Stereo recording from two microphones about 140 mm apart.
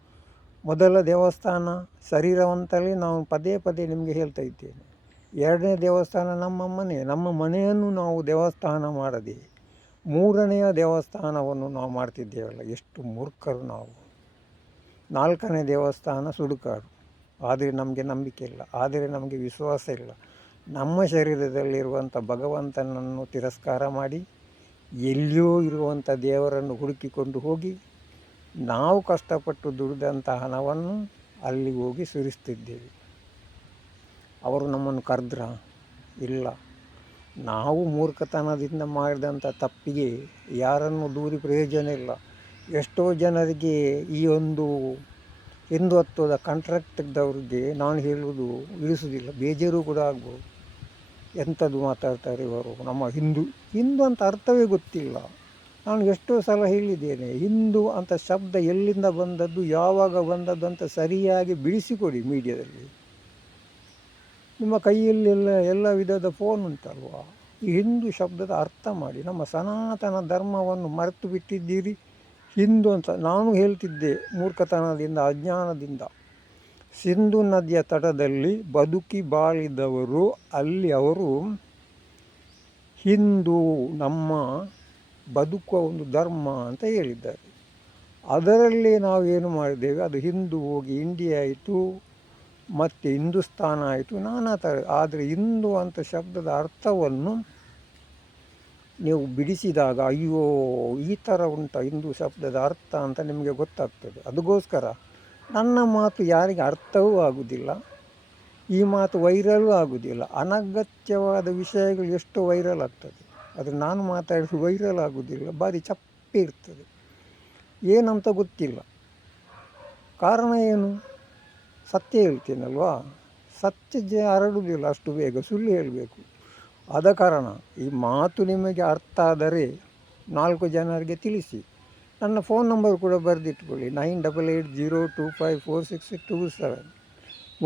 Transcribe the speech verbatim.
ಮೊದಲ ದೇವಸ್ಥಾನ ಶರೀರವಂತಲ್ಲಿ ನಾವು ಪದೇ ಪದೇ ನಿಮಗೆ ಹೇಳ್ತಾ ಇದ್ದೇನೆ. ಎರಡನೇ ದೇವಸ್ಥಾನ ನಮ್ಮ ಮನೆ, ನಮ್ಮ ಮನೆಯನ್ನು ನಾವು ದೇವಸ್ಥಾನ ಮಾಡದೆ ಮೂರನೆಯ ದೇವಸ್ಥಾನವನ್ನು ನಾವು ಮಾಡ್ತಿದ್ದೇವಲ್ಲ, ಎಷ್ಟು ಮೂರ್ಖರು ನಾವು. ನಾಲ್ಕನೇ ದೇವಸ್ಥಾನ ಸುಡುಕಾಡು, ಆದರೆ ನಮಗೆ ನಂಬಿಕೆ ಇಲ್ಲ, ಆದರೆ ನಮಗೆ ವಿಶ್ವಾಸ ಇಲ್ಲ. ನಮ್ಮ ಶರೀರದಲ್ಲಿರುವಂಥ ಭಗವಂತನನ್ನು ತಿರಸ್ಕಾರ ಮಾಡಿ ಎಲ್ಲಿಯೋ ಇರುವಂಥ ದೇವರನ್ನು ಹುಡುಕಿಕೊಂಡು ಹೋಗಿ ನಾವು ಕಷ್ಟಪಟ್ಟು ದುಡಿದಂಥ ಹಣವನ್ನು ಅಲ್ಲಿ ಹೋಗಿ ಸುರಿಸ್ತಿದ್ದೇವೆ. ಅವರು ನಮ್ಮನ್ನು ಕರೆದ್ರ? ಇಲ್ಲ. ನಾವು ಮೂರ್ಖತನದಿಂದ ಮಾಡಿದಂಥ ತಪ್ಪಿಗೆ ಯಾರನ್ನು ದೂರಿ ಪ್ರಯೋಜನ ಇಲ್ಲ. ಎಷ್ಟೋ ಜನರಿಗೆ ಈ ಒಂದು ಹಿಂದುತ್ವದ ಕಾಂಟ್ರಾಕ್ಟ್ ತೆಗೆದವ್ರಿಗೆ ನಾನು ಹೇಳುವುದು ಇಳಿಸೋದಿಲ್ಲ, ಬೇಜಾರು ಕೂಡ ಆಗ್ಬೋದು. ಎಂಥದ್ದು ಮಾತಾಡ್ತಾರೆ ಇವರು, ನಮ್ಮ ಹಿಂದೂ ಹಿಂದೂ ಅಂತ ಅರ್ಥವೇ ಗೊತ್ತಿಲ್ಲ. ನಾನು ಎಷ್ಟೋ ಸಲ ಹೇಳಿದ್ದೇನೆ, ಹಿಂದೂ ಅಂತ ಶಬ್ದ ಎಲ್ಲಿಂದ ಬಂದದ್ದು, ಯಾವಾಗ ಬಂದದ್ದು ಅಂತ ಸರಿಯಾಗಿ ಬಿಡಿಸಿಕೊಡಿ ಮೀಡಿಯಾದಲ್ಲಿ. ನಿಮ್ಮ ಕೈಯಲ್ಲೆಲ್ಲ ಎಲ್ಲ ವಿಧದ ಫೋನ್ ಉಂಟಲ್ವ, ಈ ಹಿಂದೂ ಶಬ್ದದ ಅರ್ಥ ಮಾಡಿ. ನಮ್ಮ ಸನಾತನ ಧರ್ಮವನ್ನು ಮರೆತು ಬಿಟ್ಟಿದ್ದೀರಿ. ಹಿಂದೂ ಅಂತ ನಾನು ಹೇಳ್ತಿದ್ದೆ ಮೂರ್ಖತನದಿಂದ, ಅಜ್ಞಾನದಿಂದ. ಸಿಂಧು ನದಿಯ ತಟದಲ್ಲಿ ಬದುಕಿ ಬಾಳಿದವರು, ಅಲ್ಲಿ ಅವರು ಹಿಂದೂ ನಮ್ಮ ಬದುಕುವ ಒಂದು ಧರ್ಮ ಅಂತ ಹೇಳಿದ್ದಾರೆ. ಅದರಲ್ಲಿ ನಾವು ಏನು ಮಾಡಿದ್ದೇವೆ, ಅದು ಹಿಂದೂ ಹೋಗಿ ಇಂಡಿಯಾ ಆಯಿತು, ಮತ್ತು ಹಿಂದೂಸ್ತಾನ ಆಯಿತು, ನಾನಾ ಥರ. ಆದರೆ ಹಿಂದೂ ಅಂತ ಶಬ್ದದ ಅರ್ಥವನ್ನು ನೀವು ಬಿಡಿಸಿದಾಗ ಅಯ್ಯೋ ಈ ಥರ ಉಂಟ ಹಿಂದೂ ಶಬ್ದದ ಅರ್ಥ ಅಂತ ನಿಮಗೆ ಗೊತ್ತಾಗ್ತದೆ. ಅದಕ್ಕೋಸ್ಕರ ನನ್ನ ಮಾತು ಯಾರಿಗೆ ಅರ್ಥವೂ ಆಗುವುದಿಲ್ಲ, ಈ ಮಾತು ವೈರಲ್ಲೂ ಆಗುವುದಿಲ್ಲ. ಅನಗತ್ಯವಾದ ವಿಷಯಗಳು ಎಷ್ಟು ವೈರಲ್ ಆಗ್ತದೆ, ಆದರೆ ನಾನು ಮಾತಾಡಿಸಿ ವೈರಲ್ ಆಗುವುದಿಲ್ಲ, ಭಾರಿ ಚಪ್ಪೆ ಇರ್ತದೆ. ಏನಂತ ಗೊತ್ತಿಲ್ಲ. ಕಾರಣ ಏನು? ಸತ್ಯ ಹೇಳ್ತೀನಲ್ವಾ, ಸತ್ಯ ಜ ಹರಡುವುದಿಲ್ಲ ಅಷ್ಟು ಬೇಗ, ಸುಳ್ಳು ಹೇಳಬೇಕು. ಆದ ಕಾರಣ ಈ ಮಾತು ನಿಮಗೆ ಅರ್ಥ ಆದರೆ ನಾಲ್ಕು ಜನರಿಗೆ ತಿಳಿಸಿ. ನನ್ನ ಫೋನ್ ನಂಬರ್ ಕೂಡ ಬರೆದಿಟ್ಕೊಳ್ಳಿ, nine double eight zero two five four six two seven.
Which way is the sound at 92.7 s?
15° left (ahead or behind).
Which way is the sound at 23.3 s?
20° left (ahead or behind).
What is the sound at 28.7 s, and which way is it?
Speech, 15° left (ahead or behind).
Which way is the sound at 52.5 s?
Centre (ahead or behind).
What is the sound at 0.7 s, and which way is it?
Speech, 20° left (ahead or behind).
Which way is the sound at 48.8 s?
20° left (ahead or behind).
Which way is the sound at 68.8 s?
15° left (ahead or behind).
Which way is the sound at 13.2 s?
20° left (ahead or behind).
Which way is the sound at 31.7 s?
Centre (ahead or behind).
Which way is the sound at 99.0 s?
20° left (ahead or behind).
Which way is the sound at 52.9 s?
20° left (ahead or behind).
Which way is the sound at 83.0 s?
20° left (ahead or behind).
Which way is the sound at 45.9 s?
20° left (ahead or behind).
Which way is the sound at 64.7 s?
15° left (ahead or behind).